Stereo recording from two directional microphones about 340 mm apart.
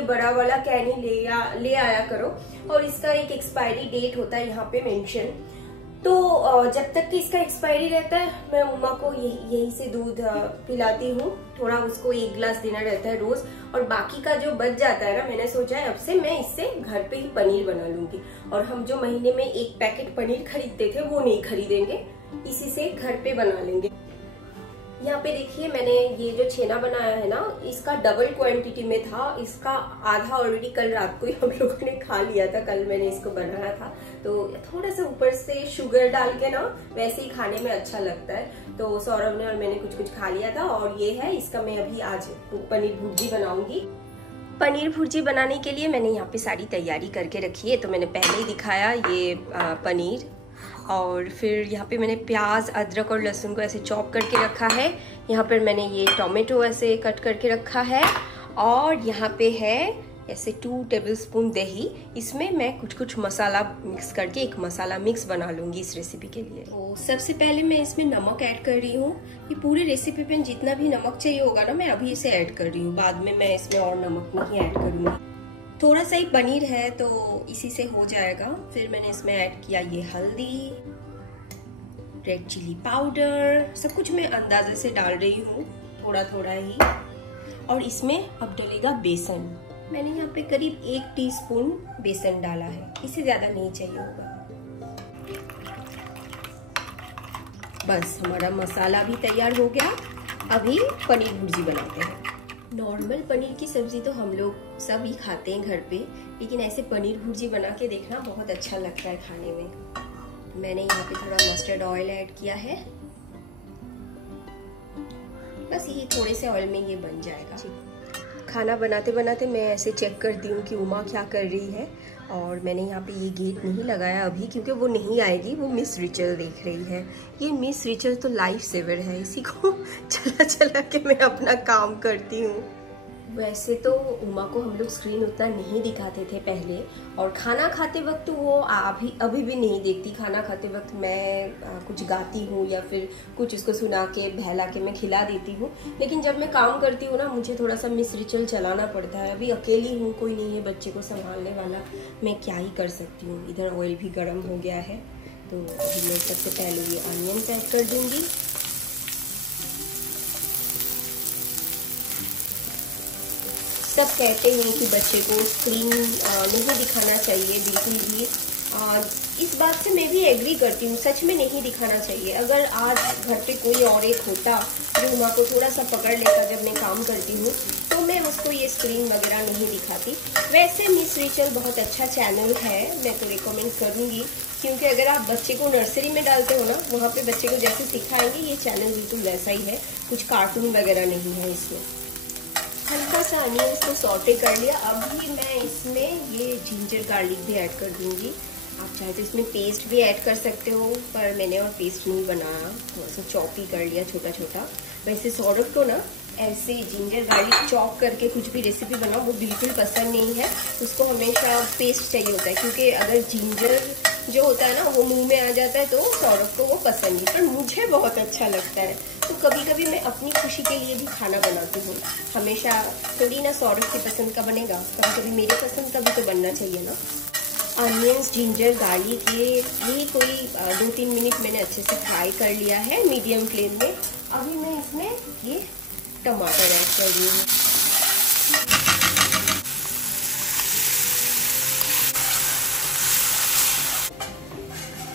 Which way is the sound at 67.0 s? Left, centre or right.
Left.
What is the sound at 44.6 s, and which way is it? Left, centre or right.
A woman's voice, centre.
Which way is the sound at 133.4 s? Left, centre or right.
Centre.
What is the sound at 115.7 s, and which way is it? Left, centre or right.
A woman's voice, left.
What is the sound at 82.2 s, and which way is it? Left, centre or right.
A woman's voice, left.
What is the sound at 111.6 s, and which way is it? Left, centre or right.
A woman's voice, left.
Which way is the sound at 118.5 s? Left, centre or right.
Centre.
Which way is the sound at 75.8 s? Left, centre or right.
Left.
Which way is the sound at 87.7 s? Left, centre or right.
Centre.